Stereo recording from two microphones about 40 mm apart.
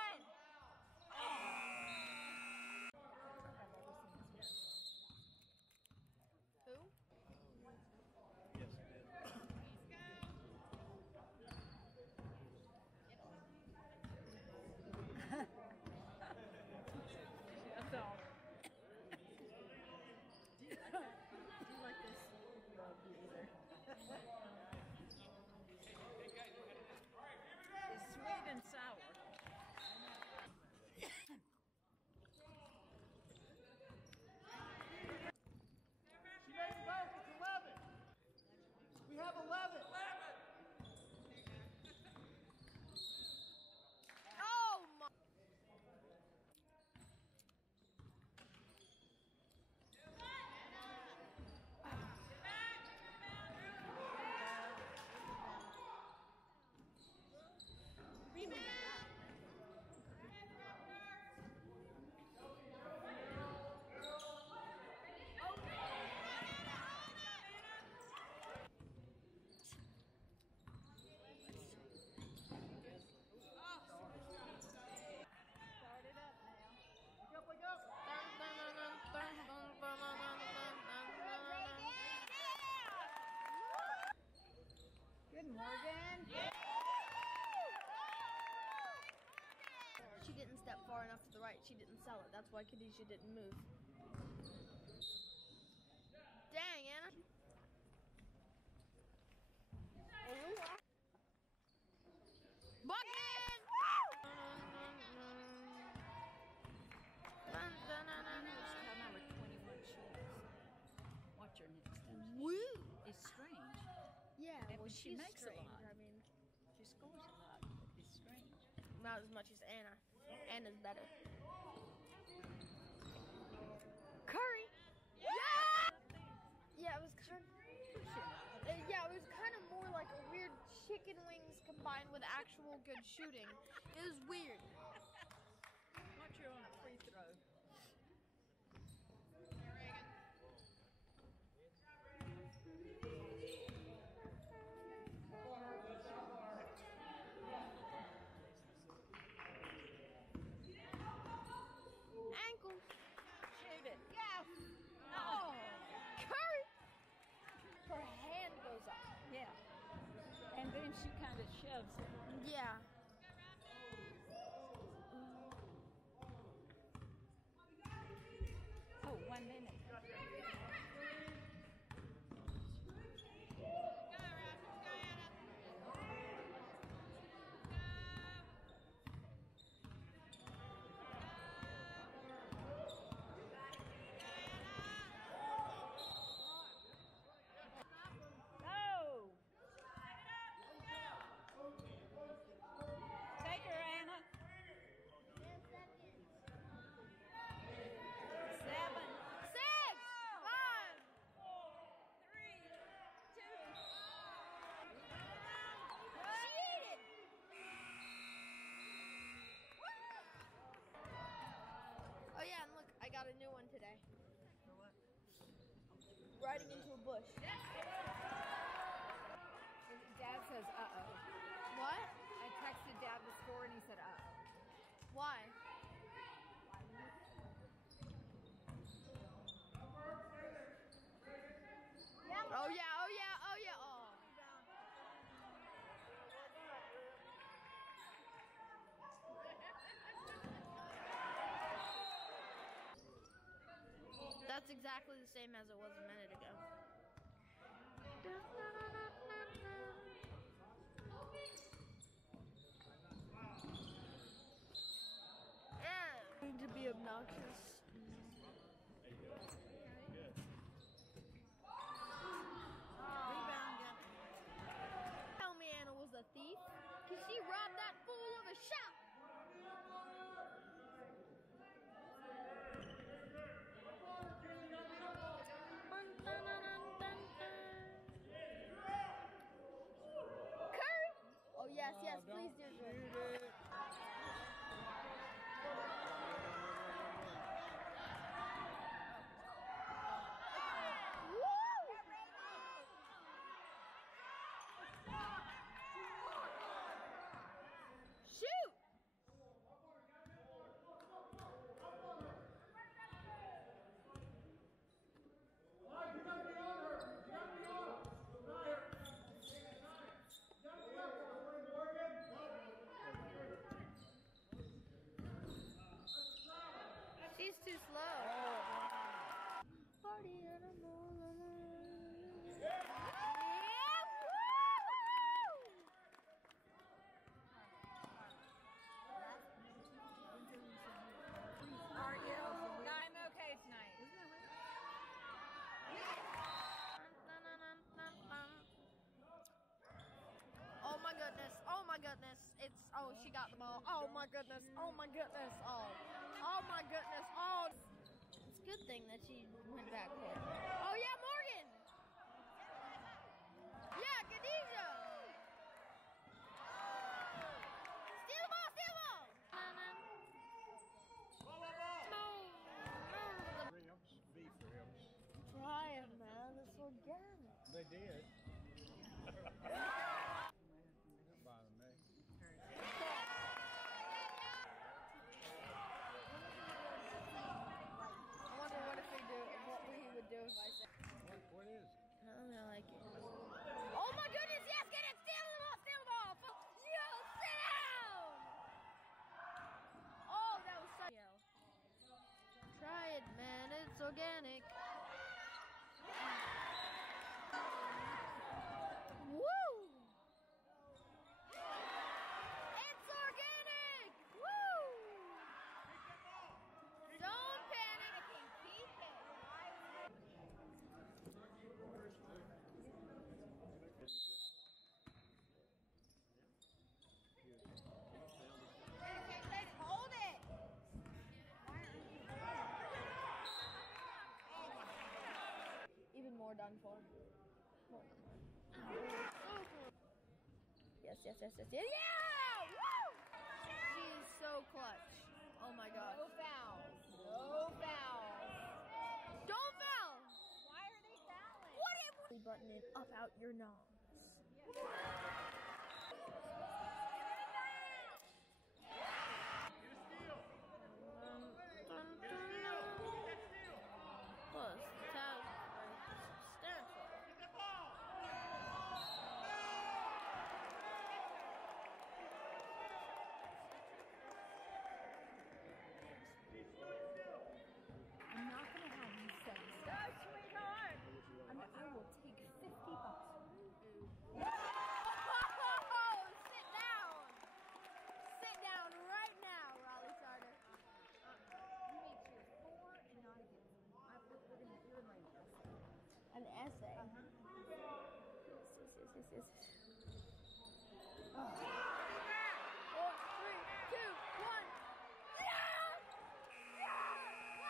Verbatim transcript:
Who? Yes, it is. That's all. Do you like that? Do you like this? No, me either. It's sweet and sour. She makes a vote. It's eleven. We have eleven. eleven. Oh my. Good, Morgan. Yeah. She didn't step far enough to the right. She didn't sell it. That's why Khadijah didn't move. Dang, Anna. Bucket! Number twenty-one shoes. Watch her next time. Woo! It's strange. Yeah, well, she she's makes strange. a lot. I mean, she scores a lot. It's strange. Not as much as Anna. Anna's better. Curry. Yeah. Yeah, it was kind. Of, uh, yeah, it was kind of more like a weird chicken wings combined with actual good shooting. It was weird. Watch her on a free throw. Ankle. Shoot it. Yes. Oh. Curry. Her hand goes up. Yeah. And then she kind of shoves it. Yeah. Oh, one minute. Oh yeah, and look, I got a new one today. For what? Riding into a bush. Dad says, uh-oh. What? I texted Dad before and he said, uh-oh. Why? Oh yeah, oh yeah, oh yeah, oh. That's exactly the same as it was a minute ago. Yeah. Going to be obnoxious. Rebound. Tell me Anna was a thief, cause she robbed that fool of a shot. Oh yes, yes, oh, please do it. Shoot! She's too slow. Party animal. Yeah, woo! Are you? No, I'm okay tonight. Oh my goodness, oh my goodness, it's, oh, she got the ball. Oh my goodness, oh my goodness, oh. Oh my goodness, oh. It's a good thing that she went backward. Oh yeah, Morgan! Yeah, Khadijah! Steal the ball, steal the ball! No. Try it, man, it's organic. They did. Bother me. I wonder what if we do, what he would do if I said. What, what is? I don't know, like it. Oh my goodness! Yes, get it! Steal the ball! Steal the ball! Yo, sit down! Oh, that was such. Yo. Try it, man. It's organic. Woo! Hold it! Even more done for. More done for. Yes, yes, yes, yes, yes. Yeah! Woo! She's so clutch. Oh my god. No fouls. No fouls. Don't foul! Why are they fouling? What if we button it up out your nose? Yeah. Plus, tag substantial. Get the ball! I'm not going to have you say stuff, sweetheart. I mean, I will take fifty bucks. Oh, sit down. Sit down right now, Raleigh Charter. You made cheers four and not against. An essay. Uh-huh. Yes, yes, yes, yes, yes. Oh. Four, three, two, one. Yeah! Yeah!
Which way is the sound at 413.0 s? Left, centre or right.
Centre.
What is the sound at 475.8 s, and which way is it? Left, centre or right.
Run, left.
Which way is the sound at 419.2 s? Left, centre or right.
Left.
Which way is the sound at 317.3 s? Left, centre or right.
Left.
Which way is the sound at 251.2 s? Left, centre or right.
Centre.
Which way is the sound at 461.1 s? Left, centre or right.
Centre.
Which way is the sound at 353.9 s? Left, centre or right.
Left.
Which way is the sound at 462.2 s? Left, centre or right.
Centre.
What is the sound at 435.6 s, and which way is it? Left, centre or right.
Music, left.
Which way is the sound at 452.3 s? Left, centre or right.
Left.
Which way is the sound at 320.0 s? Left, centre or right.
Left.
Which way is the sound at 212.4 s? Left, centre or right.
Centre.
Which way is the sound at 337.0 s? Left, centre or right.
Left.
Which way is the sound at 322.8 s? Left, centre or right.
Centre.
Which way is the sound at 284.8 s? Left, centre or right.
Centre.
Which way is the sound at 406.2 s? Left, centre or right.
Left.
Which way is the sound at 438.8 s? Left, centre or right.
Centre.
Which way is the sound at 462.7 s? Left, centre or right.
Left.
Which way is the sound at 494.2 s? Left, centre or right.
Centre.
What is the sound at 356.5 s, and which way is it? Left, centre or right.
Crowd, left.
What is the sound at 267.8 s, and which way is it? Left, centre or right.
Music, left.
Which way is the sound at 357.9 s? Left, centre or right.
Left.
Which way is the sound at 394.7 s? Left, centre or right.
Centre.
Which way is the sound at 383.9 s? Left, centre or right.
Left.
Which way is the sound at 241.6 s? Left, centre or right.
Left.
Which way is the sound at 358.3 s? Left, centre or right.
Left.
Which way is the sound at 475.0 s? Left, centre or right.
Left.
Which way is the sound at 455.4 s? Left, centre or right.
Centre.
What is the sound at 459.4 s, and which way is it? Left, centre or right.
Basketball bounce, left.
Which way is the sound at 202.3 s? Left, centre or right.
Centre.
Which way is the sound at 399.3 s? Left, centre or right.
Left.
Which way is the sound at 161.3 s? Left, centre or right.
Left.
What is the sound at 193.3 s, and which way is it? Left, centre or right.
Music, centre.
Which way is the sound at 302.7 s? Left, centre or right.
Left.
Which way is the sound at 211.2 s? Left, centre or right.
Left.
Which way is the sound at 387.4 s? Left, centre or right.
Left.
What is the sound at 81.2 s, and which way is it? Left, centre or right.
Run, left.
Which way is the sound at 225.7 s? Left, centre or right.
Centre.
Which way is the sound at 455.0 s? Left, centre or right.
Left.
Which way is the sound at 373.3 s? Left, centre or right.
Left.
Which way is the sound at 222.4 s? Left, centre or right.
Left.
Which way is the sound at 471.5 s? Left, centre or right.
Left.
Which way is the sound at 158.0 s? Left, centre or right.
Left.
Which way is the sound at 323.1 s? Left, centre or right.
Left.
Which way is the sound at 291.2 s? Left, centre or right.
Left.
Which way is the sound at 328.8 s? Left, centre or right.
Left.